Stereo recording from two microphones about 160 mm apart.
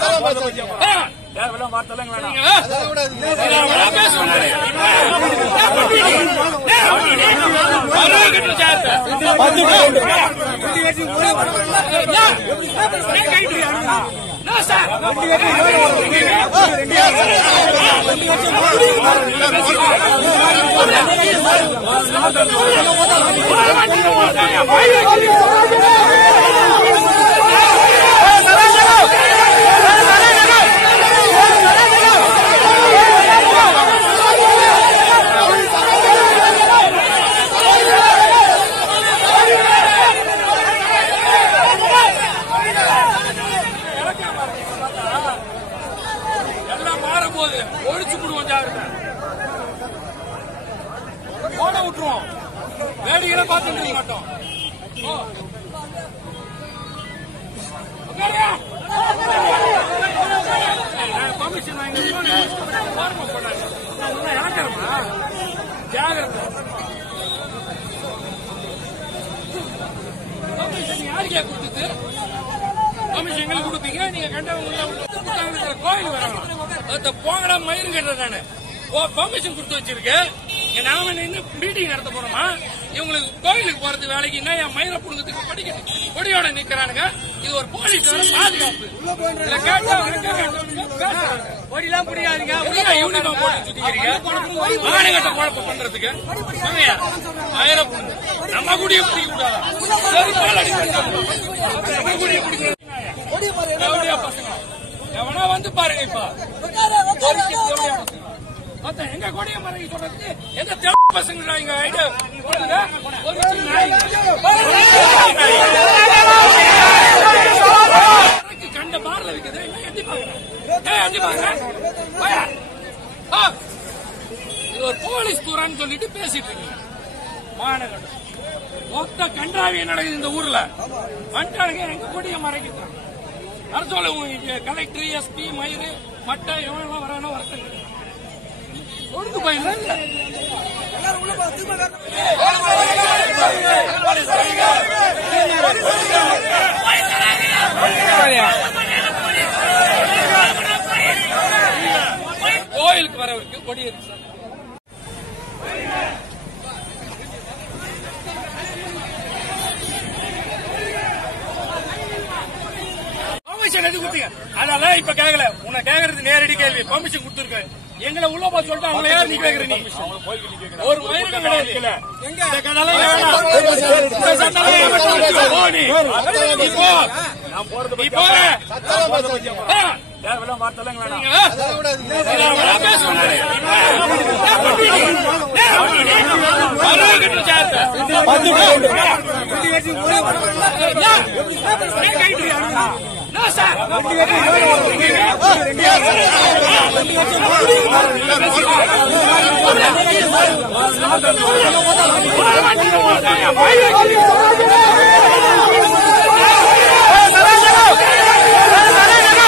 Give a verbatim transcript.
தேவையில்லாம் வார்த்தைலாம் வேணாம். ஒழிச்சு விடுவோம், ஜாகிரதை. போன விட்டுருவோம், வேடிக்கையில பார்த்துட்டு மாட்டோம். பர்மிஷன் வாங்கி இறக்கிறோமா? ஜாகிரதை. பர்மிஷன் யாருக்கே கொடுத்துட்டு பர்மிஷன் எங்களுக்கு கொடுப்பீங்க? நீங்க கண்டவங்க கோயில் வரலாம், போங்கடா மயிரும் கேட்டேன் நானு. பர்மிஷன் கொடுத்து வச்சிருக்கேன். நாம நின்று மீட்டிங் நடத்த போறோமா? இவங்களுக்கு கோயிலுக்கு போறது வேலைக்கு என்ன என் மயிரை புடுங்கிறதுக்கு படிக்க கொடியோட நிக்கிறானுங்க. இது ஒரு போலீஸ் பாதுகாப்பு. கொடியெல்லாம் புரியாதுங்க. யூனிஃபார்ம் போட்டு சுத்திக்கிறீங்க ஆணைகட்ட குழப்பம் பண்றதுக்கு. மயிரை புடுங்க நம்ம கூடிய பிடிக்க கூடாது. நம்ம கூடிய பிடிக்க பசங்க எவனா வந்து பாருங்க. இப்ப எங்க கொடிய மறைக்க சொல்றதுக்கு எந்த தேவை பசங்க இங்க ஐடியா கண்ட பார்ல இருக்குது. எட்டி பாக்குறேன் எட்டி பாக்குறேன். இது ஒரு போலீஸ் துறான்னு சொல்லிட்டு பேசிட்டு இருக்கீங்க. மாநகரம் மொத்த கன்றாவி நடக்குது இந்த ஊர்ல. வந்துட்டானுங்க எங்க கொடிய மறைக்கிறாங்க. அரசோல கலெக்டர் எஸ்பி மயிறு மட்ட எவ்வளவு வரானோ வரட்டும். ஒழுங்கு பயில கோயிலுக்கு வரவருக்கு கொடி இருக்கு சார். அதெல்லாம் இப்ப கேட்கல. உன்னை கேக்குறது நேரடி கேள்வி. பர்மிஷன் கொடுத்துருக்க எங்களை உள்ள போய் சொல்லிட்டு அவங்கள யார் நீ கேக்குற? நீ ஒரு மயிருக்கு கிடையாது. தேவையில்லாம் வார்த்தைலாம் வேணாம்.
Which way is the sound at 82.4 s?
5° left (ahead or behind).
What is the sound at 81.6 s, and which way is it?
Speech, 10° right (ahead or behind).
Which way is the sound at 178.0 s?
10° right (ahead or behind).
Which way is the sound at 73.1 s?
Centre (ahead or behind).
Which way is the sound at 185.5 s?
15° right (ahead or behind).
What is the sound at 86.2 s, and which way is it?
A man's voice, centre (ahead or behind).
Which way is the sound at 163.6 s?
20° right (ahead or behind).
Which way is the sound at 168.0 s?
5° right (ahead or behind).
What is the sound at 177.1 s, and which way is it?
Speech, centre (ahead or behind).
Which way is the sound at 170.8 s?
10° right (ahead or behind).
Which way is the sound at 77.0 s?
10° right (ahead or behind).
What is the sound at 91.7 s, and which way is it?
A man's voice, 10° left (ahead or behind).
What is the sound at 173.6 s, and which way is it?
A man's voice, 35° right (ahead or behind).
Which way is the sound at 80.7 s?
Centre (ahead or behind).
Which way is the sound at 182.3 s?
15° right (ahead or behind).